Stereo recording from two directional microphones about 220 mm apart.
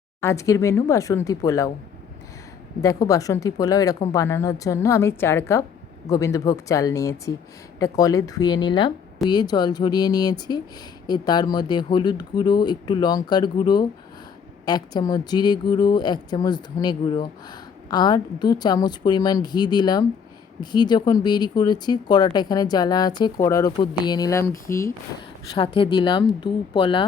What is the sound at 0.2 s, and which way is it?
Speech, 15° left (ahead or behind).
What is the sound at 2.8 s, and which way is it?
Speech, 15° left (ahead or behind).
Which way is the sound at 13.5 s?
20° left (ahead or behind).